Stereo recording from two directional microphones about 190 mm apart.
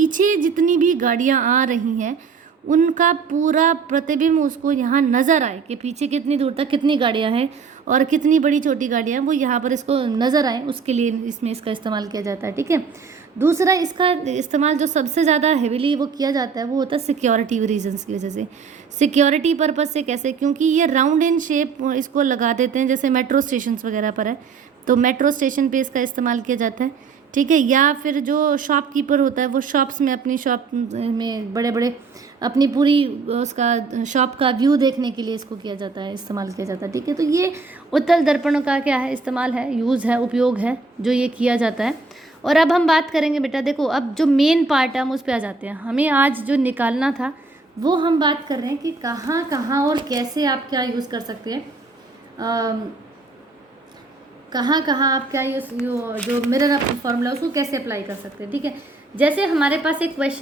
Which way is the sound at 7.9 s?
40° right (ahead or behind).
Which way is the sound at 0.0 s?
45° right (ahead or behind).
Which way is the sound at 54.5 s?
20° right (ahead or behind).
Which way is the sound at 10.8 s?
40° right (ahead or behind).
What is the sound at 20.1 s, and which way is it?
Speech, 40° right (ahead or behind).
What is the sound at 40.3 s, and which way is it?
A woman's voice, 5° right (ahead or behind).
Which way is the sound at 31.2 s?
20° right (ahead or behind).